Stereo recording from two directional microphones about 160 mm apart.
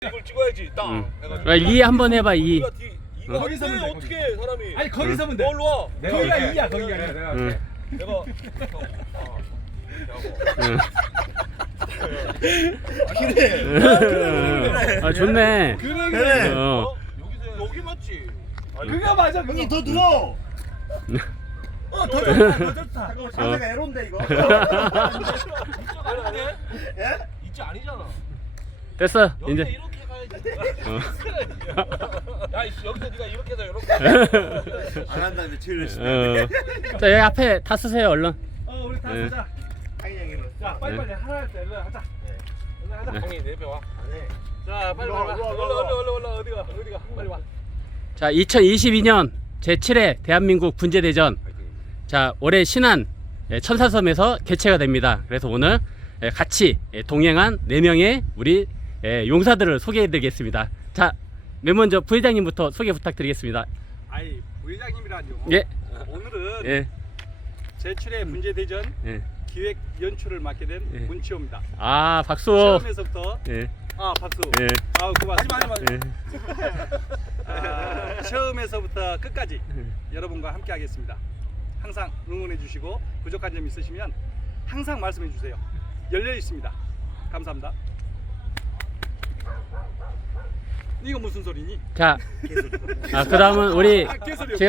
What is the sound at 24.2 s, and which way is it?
Speech, 10° right (ahead or behind).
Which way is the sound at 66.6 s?
5° right (ahead or behind).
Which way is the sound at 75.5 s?
25° left (ahead or behind).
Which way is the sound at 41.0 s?
20° left (ahead or behind).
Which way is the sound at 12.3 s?
70° left (ahead or behind).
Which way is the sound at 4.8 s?
90° left.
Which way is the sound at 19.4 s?
65° left (ahead or behind).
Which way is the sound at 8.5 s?
90° left.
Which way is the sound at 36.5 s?
80° left.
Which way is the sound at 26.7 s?
90° left.